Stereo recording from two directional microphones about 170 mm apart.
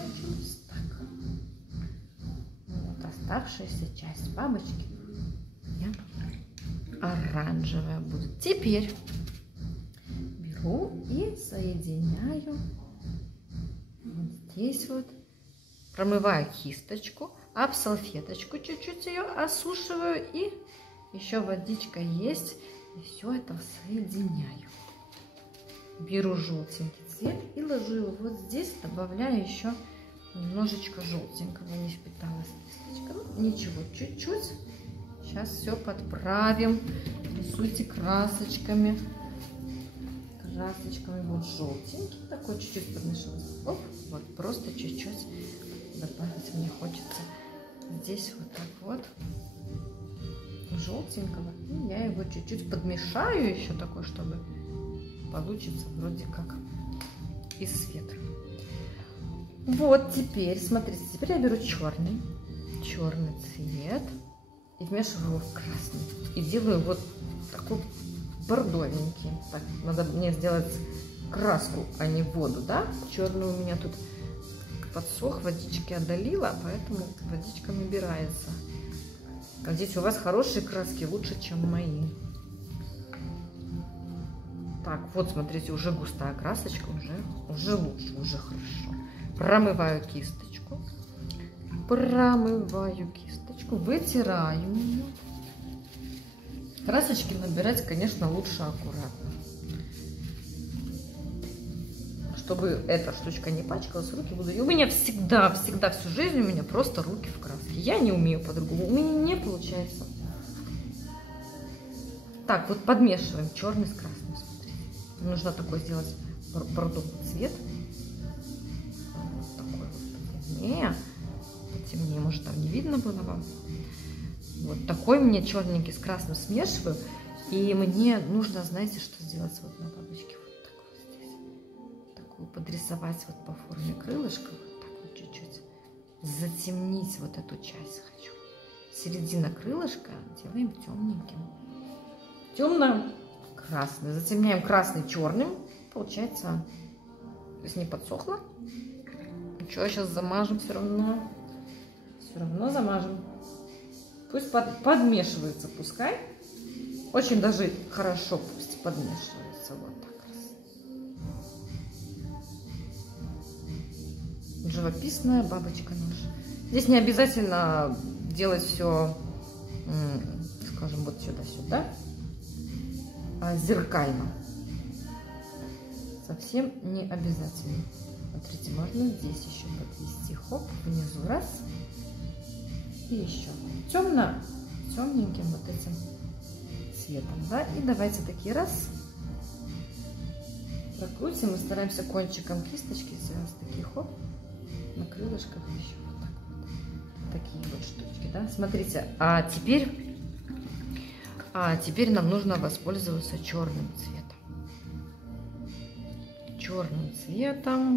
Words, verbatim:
Так. Вот оставшаяся часть бабочки оранжевая будет. Теперь беру и соединяю вот здесь вот. Промываю кисточку, об салфеточку чуть-чуть ее осушиваю, и еще водичка есть, и все это соединяю. Беру желтенький цвет и ложу его вот здесь, добавляю еще немножечко желтенького, не впиталась кисточка. Ну, ничего, чуть-чуть. Сейчас все подправим. Рисуйте красочками. Красочками вот желтенький. Такой чуть-чуть подмешалось. Оп, вот просто чуть-чуть добавить мне хочется. Здесь вот так вот желтенького. И я его чуть-чуть подмешаю еще такой, чтобы получится вроде как из света. Вот теперь, смотрите, теперь я беру черный, черный цвет и вмешиваю его в красный. И делаю вот такой бордовенький. Так, надо мне сделать краску, а не воду, да? Черный у меня тут подсох, водички одолила, поэтому водичка набирается. Надеюсь, у вас хорошие краски, лучше, чем мои. Так, вот смотрите, уже густая красочка, уже, уже лучше, уже хорошо. Промываю кисточку, промываю кисточку, вытираю ее. Красочки набирать, конечно, лучше аккуратно, чтобы эта штучка не пачкалась, руки буду. И у меня всегда, всегда всю жизнь у меня просто руки в краске. Я не умею по-другому, у меня не получается. Так, вот подмешиваем черный с красным. Смотрите. Нужно такой сделать бордовый цвет. Не, темнее, может, там не видно было вам. Вот такой мне черненький с красным смешиваю. И мне нужно, знаете, что сделать вот на бабочке? Вот так вот здесь. Такую подрисовать вот по форме крылышка. Вот так вот чуть-чуть. Затемнить вот эту часть хочу. Середина крылышка делаем темненьким. Темно-красный. Затемняем красный черным. Получается, то есть не подсохло. Ничего, сейчас замажем все равно. Все равно замажем. Пусть под, подмешивается, пускай. Очень даже хорошо пусть подмешивается. Вот так раз. Живописная бабочка наша. Здесь не обязательно делать все, скажем, вот сюда-сюда, а зеркально. Совсем не обязательно. Смотрите, можно здесь еще подвести, хоп, внизу раз, и еще темно, темненьким вот этим цветом, да, и давайте такие раз, прокрутим, мы стараемся кончиком кисточки сделать такие, хоп, на крылышках еще вот так вот, такие вот штучки, да, смотрите, а теперь, а теперь нам нужно воспользоваться черным цветом, черным цветом.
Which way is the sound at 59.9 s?
20° left (ahead or behind).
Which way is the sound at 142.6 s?
25° left (ahead or behind).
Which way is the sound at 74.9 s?
Centre (ahead or behind).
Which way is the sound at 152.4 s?
30° left (ahead or behind).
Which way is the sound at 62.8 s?
5° left (ahead or behind).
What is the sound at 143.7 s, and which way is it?
A woman's voice, 15° left (ahead or behind).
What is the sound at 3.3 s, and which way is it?
A woman's voice, 20° left (ahead or behind).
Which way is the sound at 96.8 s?
25° right (ahead or behind).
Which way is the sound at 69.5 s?
20° left (ahead or behind).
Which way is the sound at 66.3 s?
15° left (ahead or behind).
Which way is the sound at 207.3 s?
5° left (ahead or behind).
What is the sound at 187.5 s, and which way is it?
Speech, 15° left (ahead or behind).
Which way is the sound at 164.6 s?
20° left (ahead or behind).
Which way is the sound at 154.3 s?
25° left (ahead or behind).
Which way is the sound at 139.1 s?
10° left (ahead or behind).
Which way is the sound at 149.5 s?
Centre (ahead or behind).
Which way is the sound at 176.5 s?
20° left (ahead or behind).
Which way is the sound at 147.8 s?
15° left (ahead or behind).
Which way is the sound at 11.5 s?
25° left (ahead or behind).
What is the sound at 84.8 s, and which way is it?
Speech, 10° left (ahead or behind).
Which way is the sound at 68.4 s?
15° left (ahead or behind).